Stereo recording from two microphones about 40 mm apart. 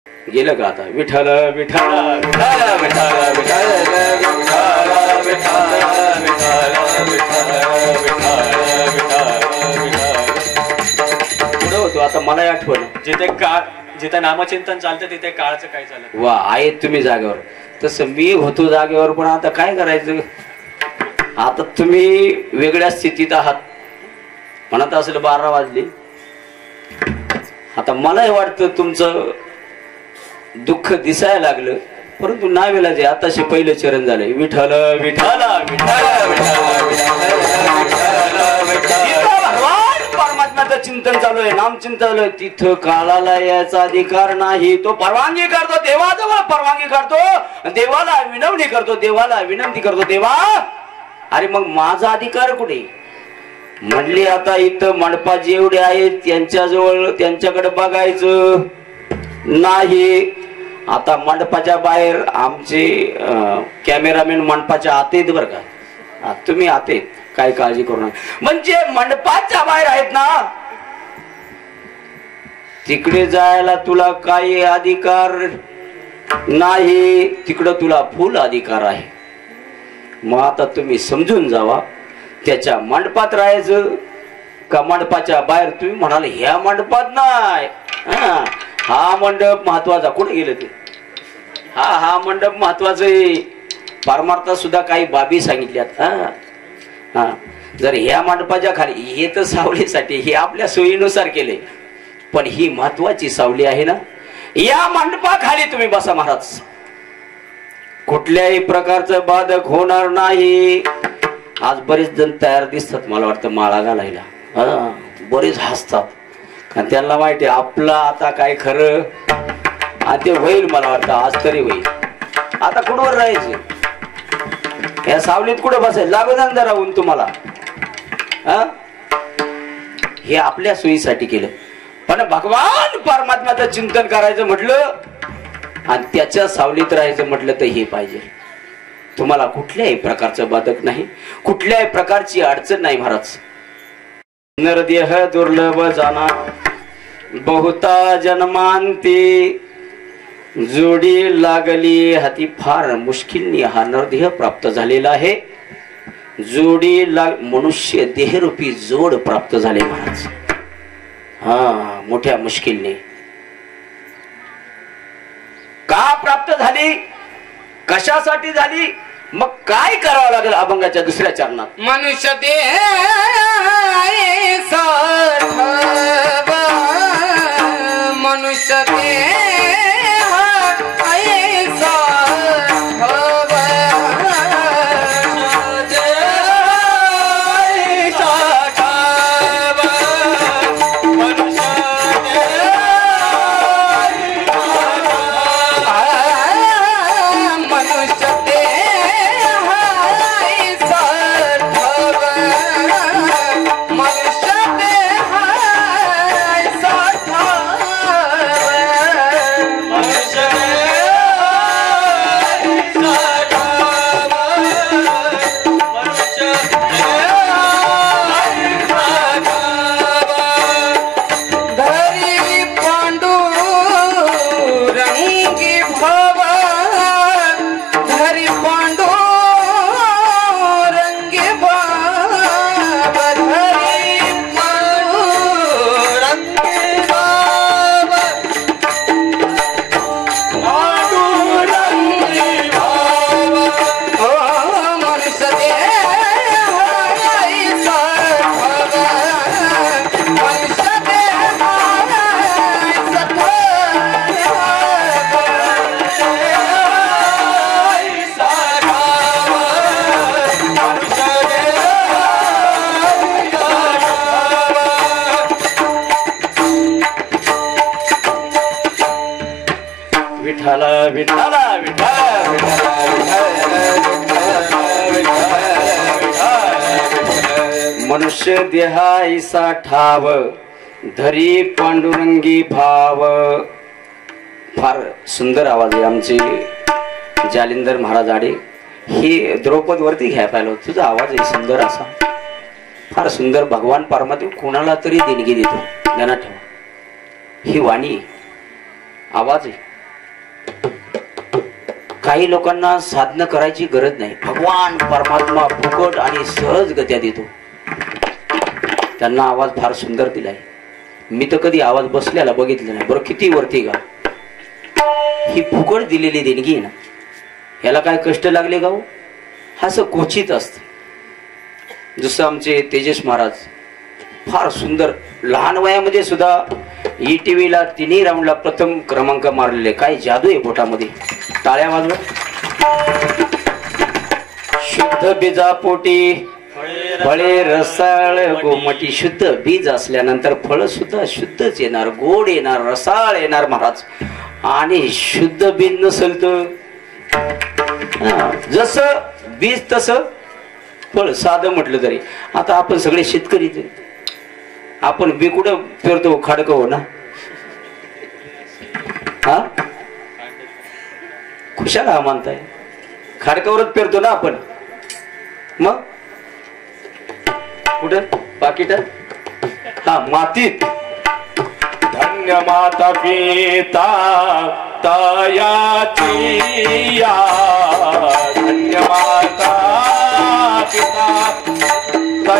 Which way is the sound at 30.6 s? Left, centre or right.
Centre.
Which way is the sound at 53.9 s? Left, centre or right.
Centre.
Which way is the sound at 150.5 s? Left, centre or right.
Centre.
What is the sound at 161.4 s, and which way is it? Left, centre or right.
Speech, centre.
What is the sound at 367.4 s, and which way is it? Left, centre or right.
Tabla, centre.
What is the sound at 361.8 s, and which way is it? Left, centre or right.
A man's voice, centre.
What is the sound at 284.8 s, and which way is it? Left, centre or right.
Speech, centre.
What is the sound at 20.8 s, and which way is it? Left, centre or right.
Music, centre.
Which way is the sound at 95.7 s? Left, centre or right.
Centre.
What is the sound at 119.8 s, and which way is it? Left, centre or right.
Music, centre.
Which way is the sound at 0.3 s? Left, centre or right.
Centre.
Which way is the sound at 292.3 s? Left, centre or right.
Centre.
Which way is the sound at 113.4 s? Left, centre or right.
Centre.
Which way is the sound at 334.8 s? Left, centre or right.
Centre.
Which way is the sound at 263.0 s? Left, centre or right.
Centre.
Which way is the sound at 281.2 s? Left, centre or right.
Centre.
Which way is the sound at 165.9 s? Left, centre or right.
Centre.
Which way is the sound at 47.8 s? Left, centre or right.
Centre.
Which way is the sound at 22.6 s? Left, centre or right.
Centre.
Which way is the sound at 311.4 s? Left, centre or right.
Centre.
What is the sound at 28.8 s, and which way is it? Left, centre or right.
A man's voice, centre.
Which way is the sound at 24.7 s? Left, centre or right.
Centre.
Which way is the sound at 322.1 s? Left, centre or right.
Centre.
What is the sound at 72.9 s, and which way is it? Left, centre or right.
A man's voice, centre.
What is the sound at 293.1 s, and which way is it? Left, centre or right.
Speech, centre.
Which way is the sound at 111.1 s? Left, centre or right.
Centre.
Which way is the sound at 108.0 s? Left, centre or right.
Centre.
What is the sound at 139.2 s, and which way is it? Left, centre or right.
A man's voice, centre.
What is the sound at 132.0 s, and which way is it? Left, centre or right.
A man's voice, centre.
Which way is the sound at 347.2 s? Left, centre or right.
Centre.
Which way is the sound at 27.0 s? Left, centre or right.
Centre.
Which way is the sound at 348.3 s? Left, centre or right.
Centre.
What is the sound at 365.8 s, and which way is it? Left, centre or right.
Speech, centre.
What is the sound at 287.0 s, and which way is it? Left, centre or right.
Speech, centre.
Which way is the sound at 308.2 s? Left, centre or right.
Centre.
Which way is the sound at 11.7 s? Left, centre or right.
Centre.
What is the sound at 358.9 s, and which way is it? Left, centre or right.
Music, centre.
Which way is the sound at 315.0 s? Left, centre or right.
Centre.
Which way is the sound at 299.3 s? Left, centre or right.
Centre.